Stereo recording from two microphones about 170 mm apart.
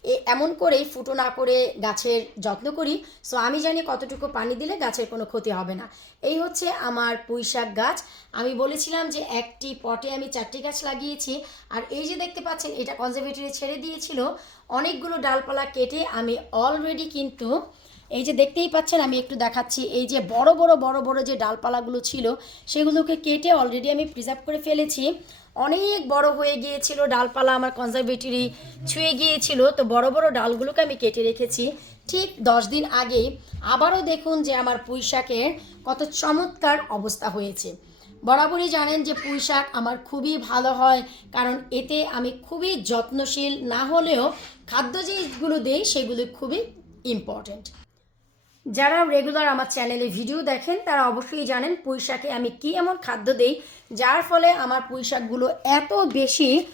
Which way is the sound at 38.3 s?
25° left (ahead or behind).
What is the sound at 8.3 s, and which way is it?
A woman's voice, 30° left (ahead or behind).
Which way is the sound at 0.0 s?
20° left (ahead or behind).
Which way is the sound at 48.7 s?
10° left (ahead or behind).